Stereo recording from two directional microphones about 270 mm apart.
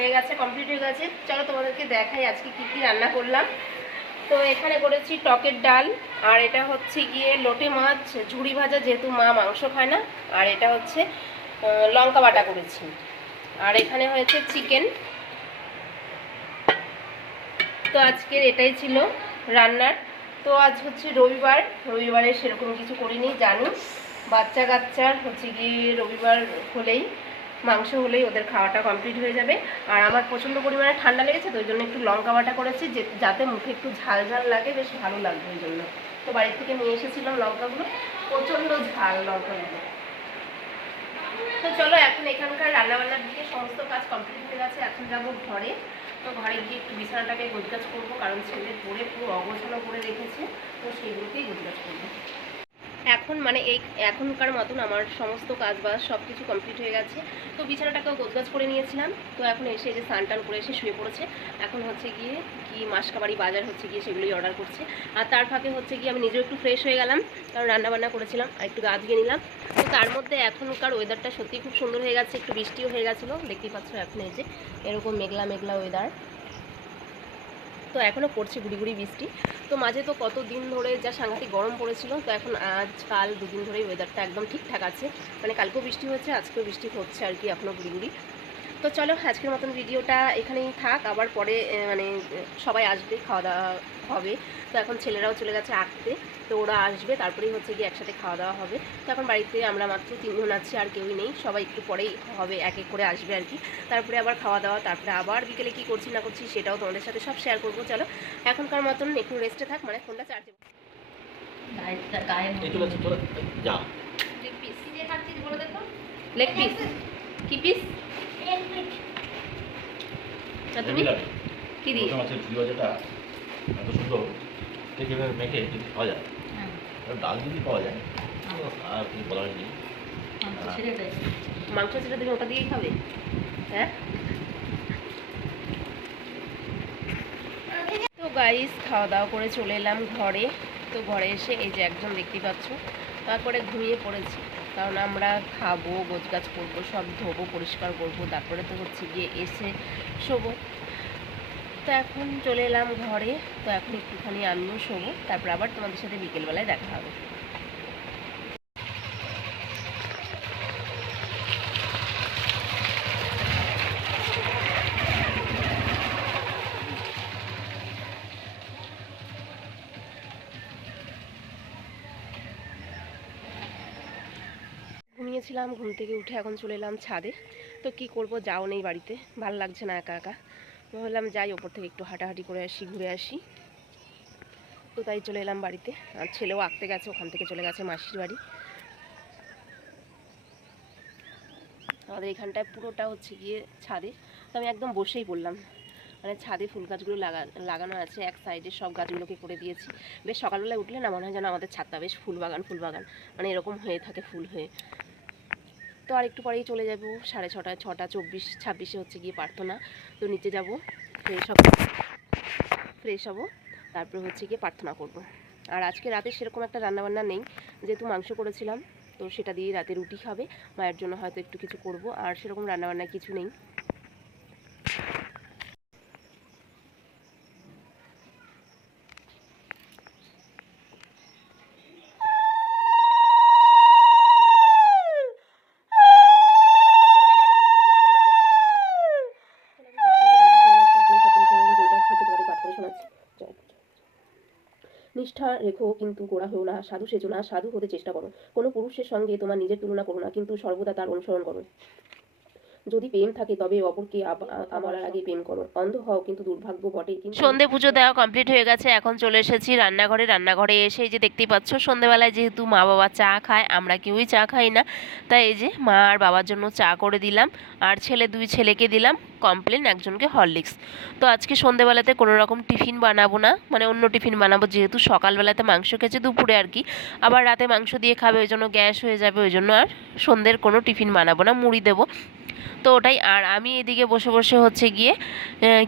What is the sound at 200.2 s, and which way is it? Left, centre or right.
Speech, centre.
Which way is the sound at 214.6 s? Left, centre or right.
Centre.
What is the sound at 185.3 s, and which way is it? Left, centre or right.
Speech, centre.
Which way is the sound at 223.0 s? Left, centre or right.
Right.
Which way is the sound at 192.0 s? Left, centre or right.
Centre.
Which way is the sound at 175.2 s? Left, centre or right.
Centre.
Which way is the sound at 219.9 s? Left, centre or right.
Right.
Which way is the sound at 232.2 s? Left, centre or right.
Centre.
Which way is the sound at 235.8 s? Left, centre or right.
Centre.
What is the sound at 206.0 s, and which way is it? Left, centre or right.
Speech, centre.